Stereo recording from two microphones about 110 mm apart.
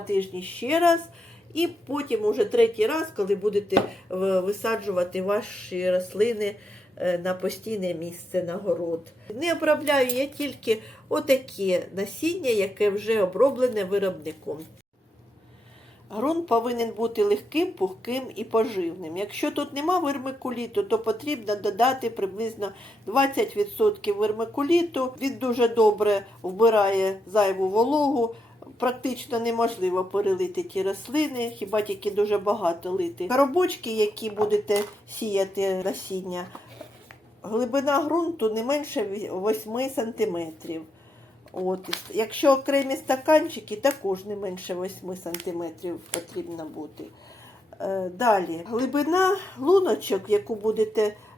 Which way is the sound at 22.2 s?
10° left (ahead or behind).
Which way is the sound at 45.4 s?
30° left (ahead or behind).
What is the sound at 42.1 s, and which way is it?
Speech, 15° left (ahead or behind).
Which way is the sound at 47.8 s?
25° left (ahead or behind).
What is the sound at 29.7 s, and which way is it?
Speech, 10° left (ahead or behind).